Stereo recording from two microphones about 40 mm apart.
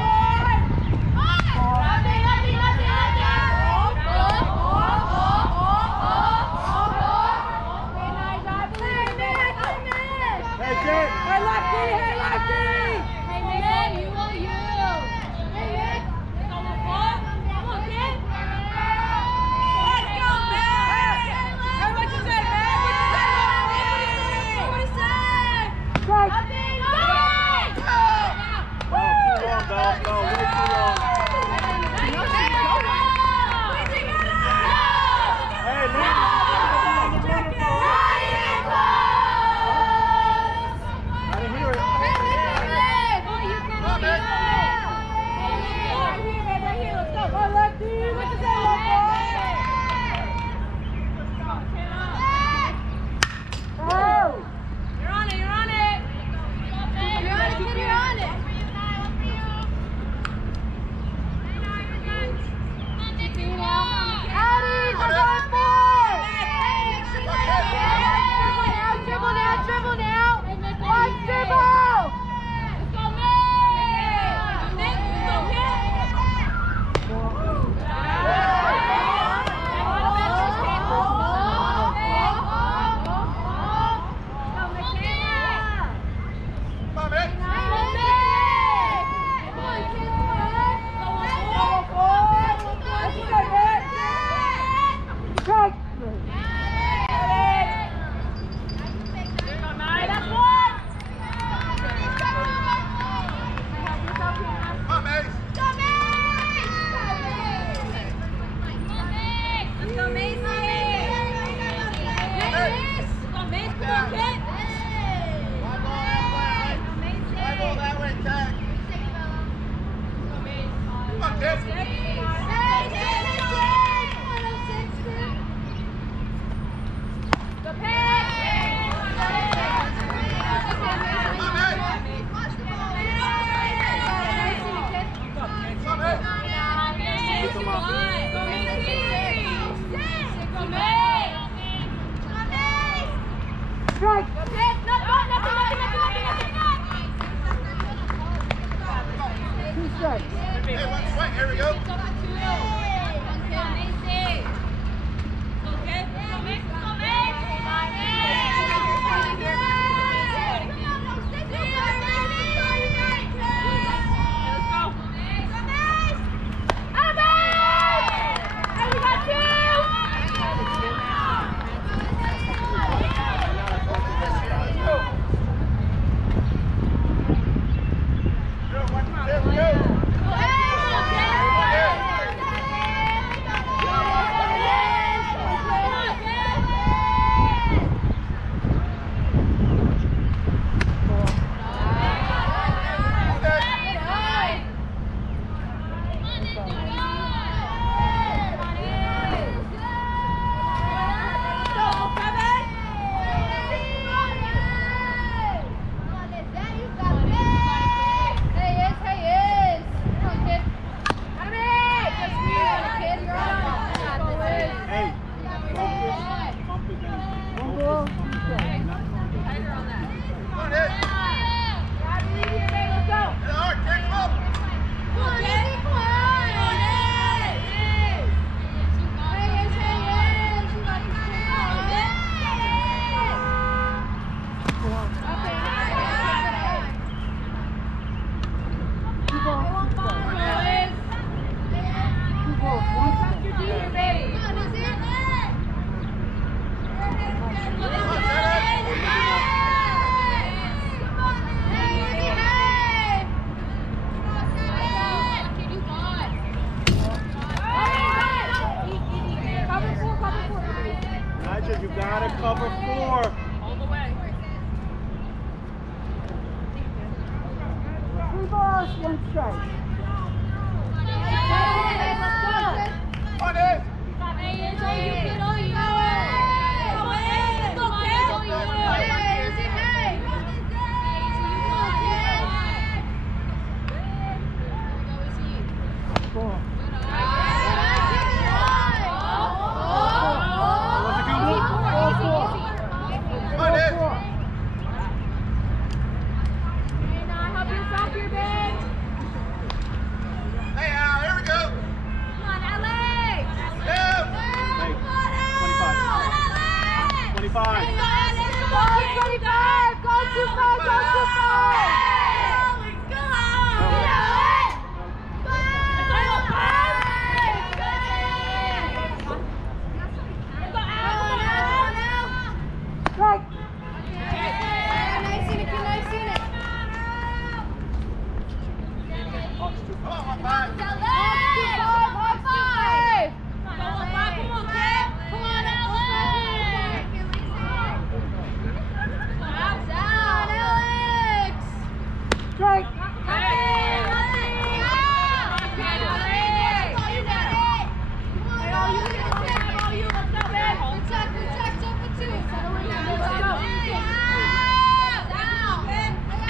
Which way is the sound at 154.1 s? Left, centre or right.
Centre.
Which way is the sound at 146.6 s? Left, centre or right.
Left.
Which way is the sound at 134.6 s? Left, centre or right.
Centre.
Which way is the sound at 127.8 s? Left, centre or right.
Left.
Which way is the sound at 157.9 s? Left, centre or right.
Centre.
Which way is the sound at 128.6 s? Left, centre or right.
Left.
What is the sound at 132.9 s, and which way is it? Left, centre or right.
Hubbub, centre.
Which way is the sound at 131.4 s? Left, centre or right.
Centre.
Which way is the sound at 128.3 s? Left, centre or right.
Centre.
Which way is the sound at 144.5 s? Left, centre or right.
Left.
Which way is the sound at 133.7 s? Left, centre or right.
Centre.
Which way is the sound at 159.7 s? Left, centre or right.
Centre.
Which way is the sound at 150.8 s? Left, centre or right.
Centre.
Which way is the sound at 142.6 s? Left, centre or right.
Centre.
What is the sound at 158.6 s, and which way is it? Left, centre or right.
Run, left.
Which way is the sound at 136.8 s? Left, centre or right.
Left.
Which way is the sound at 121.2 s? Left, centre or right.
Centre.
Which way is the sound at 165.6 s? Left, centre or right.
Centre.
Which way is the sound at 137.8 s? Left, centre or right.
Centre.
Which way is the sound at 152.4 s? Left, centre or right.
Centre.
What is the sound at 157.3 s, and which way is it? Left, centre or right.
Vehicle, left.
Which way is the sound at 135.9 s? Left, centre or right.
Centre.